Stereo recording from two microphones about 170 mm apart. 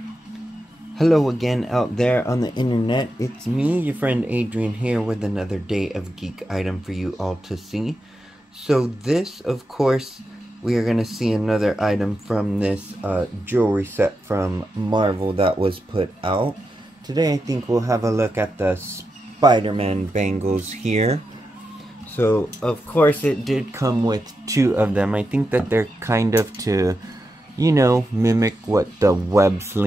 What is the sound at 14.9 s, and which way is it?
Speech, 30° right (ahead or behind).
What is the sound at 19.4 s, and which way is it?
Speech, 30° right (ahead or behind).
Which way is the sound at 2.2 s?
20° left (ahead or behind).